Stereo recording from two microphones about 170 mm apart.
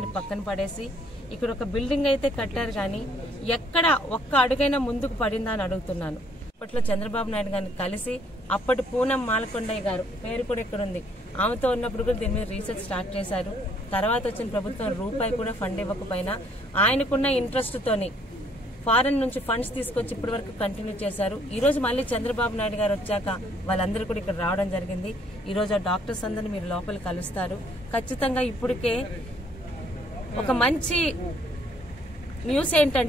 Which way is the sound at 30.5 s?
5° left (ahead or behind).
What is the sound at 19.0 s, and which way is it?
Speech, 10° left (ahead or behind).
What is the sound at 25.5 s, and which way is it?
Speech, centre (ahead or behind).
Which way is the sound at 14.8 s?
40° left (ahead or behind).